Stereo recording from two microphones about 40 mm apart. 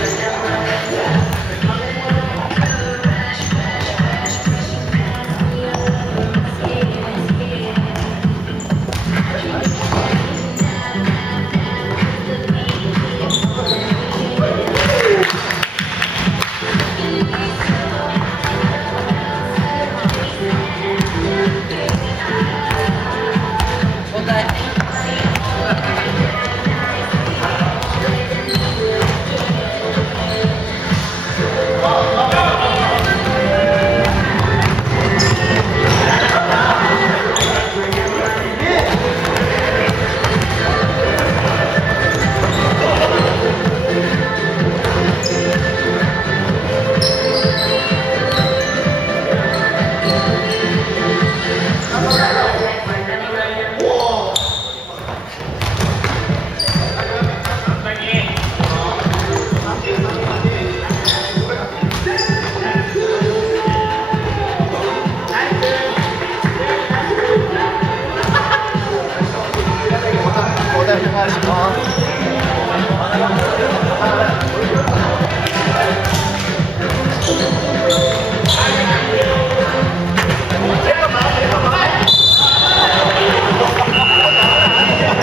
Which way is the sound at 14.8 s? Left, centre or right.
Left.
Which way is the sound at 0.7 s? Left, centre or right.
Centre.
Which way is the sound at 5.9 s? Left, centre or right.
Centre.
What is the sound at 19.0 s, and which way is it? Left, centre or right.
Music, centre.